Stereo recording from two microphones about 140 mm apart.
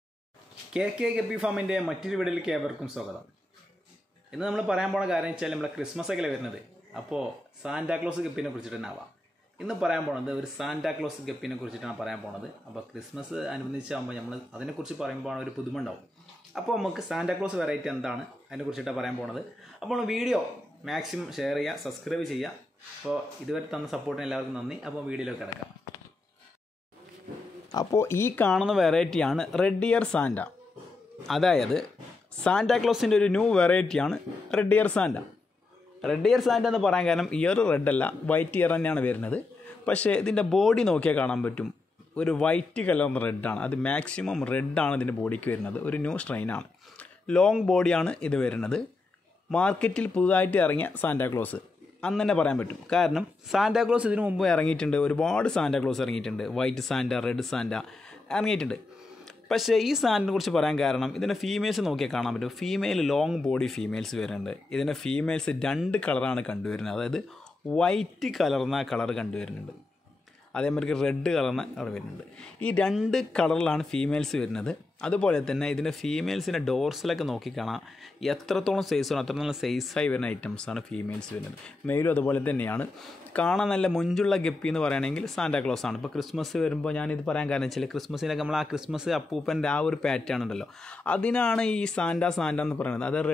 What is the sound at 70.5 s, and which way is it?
Speech, 5° left (ahead or behind).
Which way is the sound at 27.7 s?
25° left (ahead or behind).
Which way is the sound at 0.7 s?
5° right (ahead or behind).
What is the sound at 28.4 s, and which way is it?
A man's voice, centre (ahead or behind).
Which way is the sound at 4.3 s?
5° right (ahead or behind).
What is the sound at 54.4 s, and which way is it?
Speech, 5° left (ahead or behind).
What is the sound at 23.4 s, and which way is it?
A man's voice, centre (ahead or behind).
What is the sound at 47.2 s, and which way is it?
Speech, 5° left (ahead or behind).